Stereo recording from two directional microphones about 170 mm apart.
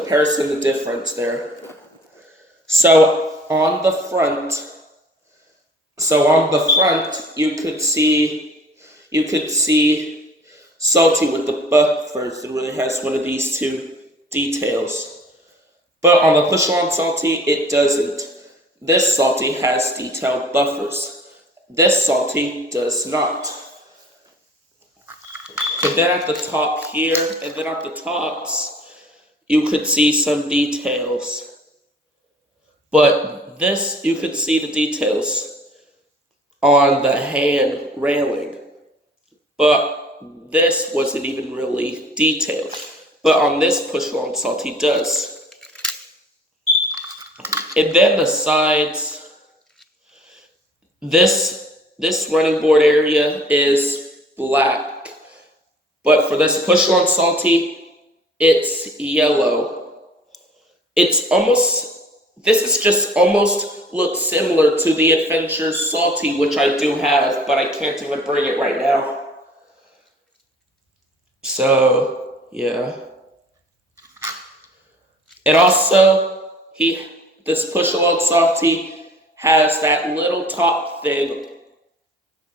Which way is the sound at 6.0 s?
20° right (ahead or behind).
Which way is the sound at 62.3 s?
5° right (ahead or behind).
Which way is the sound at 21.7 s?
15° right (ahead or behind).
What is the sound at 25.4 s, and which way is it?
Speech, 10° right (ahead or behind).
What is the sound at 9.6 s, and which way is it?
A man's voice, 15° right (ahead or behind).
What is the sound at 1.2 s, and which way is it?
A man's voice, 15° right (ahead or behind).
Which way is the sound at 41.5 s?
5° right (ahead or behind).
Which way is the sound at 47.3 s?
10° right (ahead or behind).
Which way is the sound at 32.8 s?
5° right (ahead or behind).